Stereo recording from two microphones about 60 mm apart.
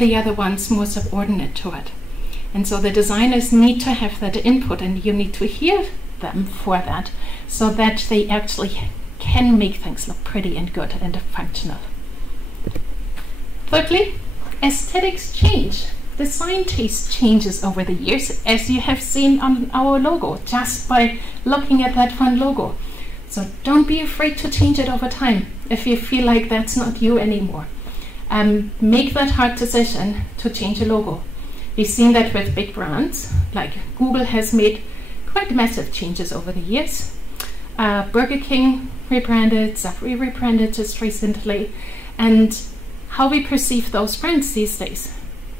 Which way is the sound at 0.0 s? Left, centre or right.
Centre.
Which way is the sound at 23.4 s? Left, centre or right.
Left.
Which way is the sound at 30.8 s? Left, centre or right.
Centre.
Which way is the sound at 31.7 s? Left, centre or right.
Left.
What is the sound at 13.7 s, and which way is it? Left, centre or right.
Speech, centre.